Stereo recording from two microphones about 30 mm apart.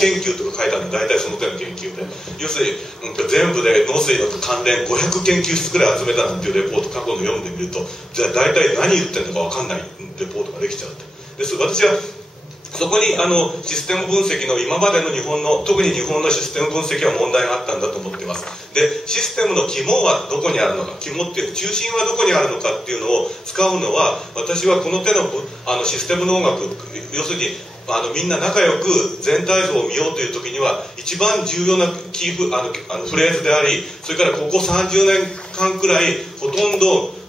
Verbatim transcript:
研究とか書いてあるの大体その手の研究で、要するに、うん、と全部で農水の関連ごひゃく研究室くらい集めたなんていうレポート過去の読んでみると、じゃあ大体何言ってるのか分かんないレポートができちゃうと。です。私はそこにあのシステム分析の今までの日本の特に日本のシステム分析は問題があったんだと思っています。でシステムの肝はどこにあるのか、肝っていう中心はどこにあるのかっていうのを使うのは、私はこの手のあのシステム農学、要するにあのみんな仲良く全体像を見ようという時には一番重要なキーフあのあのフレーズであり、それからここさんじゅうねんかんくらいほとんど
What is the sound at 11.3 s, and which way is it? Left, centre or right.
A man's voice, left.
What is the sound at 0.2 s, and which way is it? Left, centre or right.
A man's voice, left.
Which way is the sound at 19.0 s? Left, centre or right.
Centre.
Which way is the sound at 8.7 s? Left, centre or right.
Left.